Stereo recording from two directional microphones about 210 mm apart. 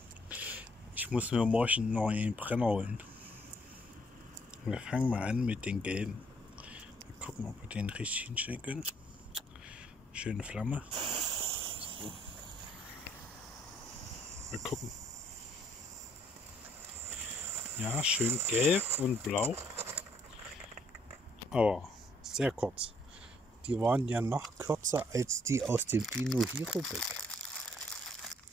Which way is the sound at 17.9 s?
10° right (ahead or behind).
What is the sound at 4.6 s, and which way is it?
Speech, 5° right (ahead or behind).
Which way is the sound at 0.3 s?
5° right (ahead or behind).